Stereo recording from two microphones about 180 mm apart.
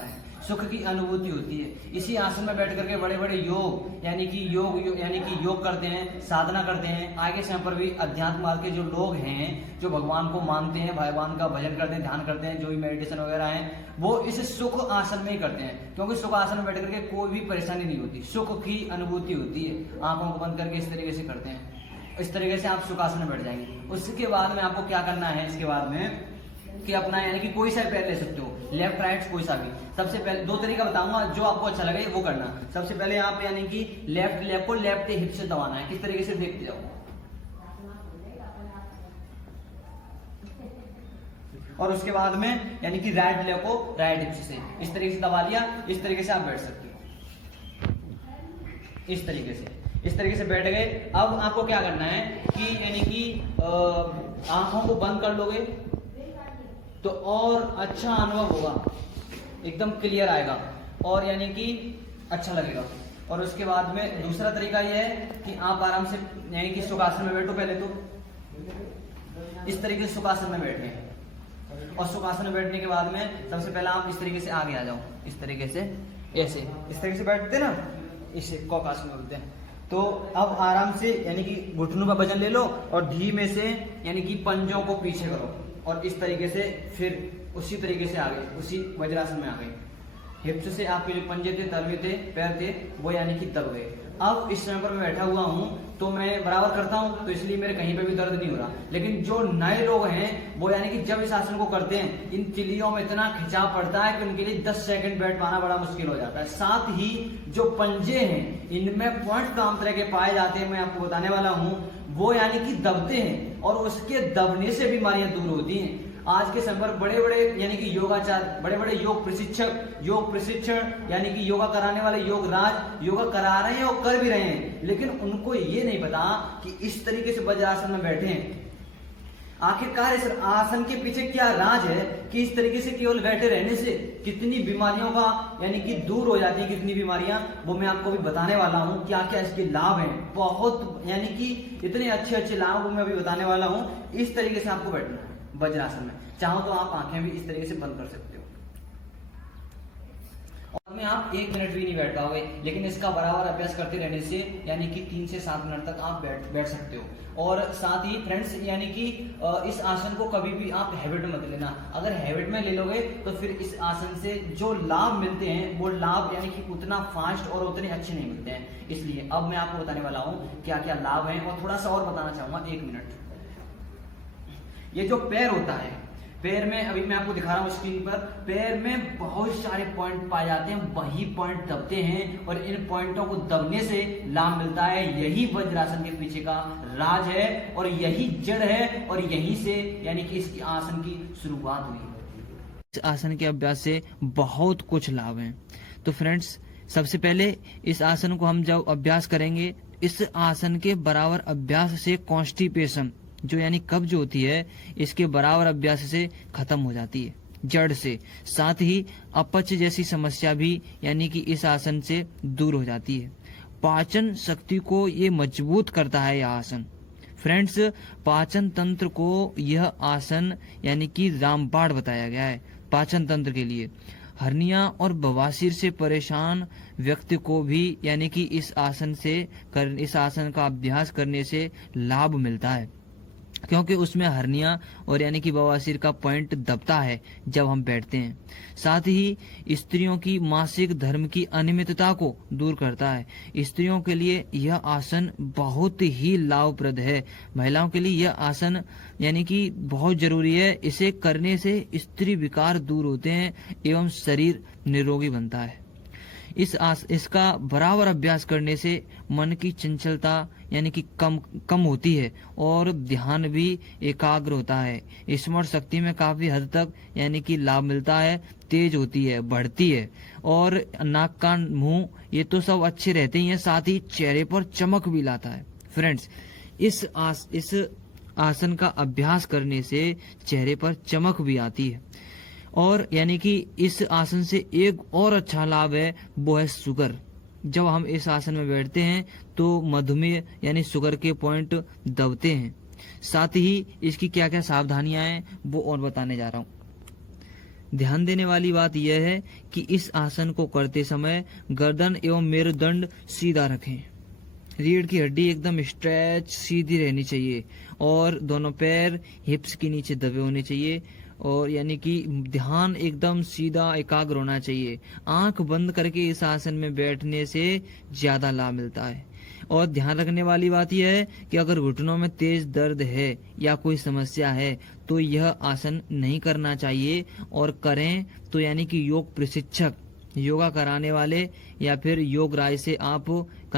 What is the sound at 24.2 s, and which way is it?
A man's voice, 15° left (ahead or behind).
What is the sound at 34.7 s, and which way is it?
A man's voice, 10° left (ahead or behind).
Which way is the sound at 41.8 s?
15° left (ahead or behind).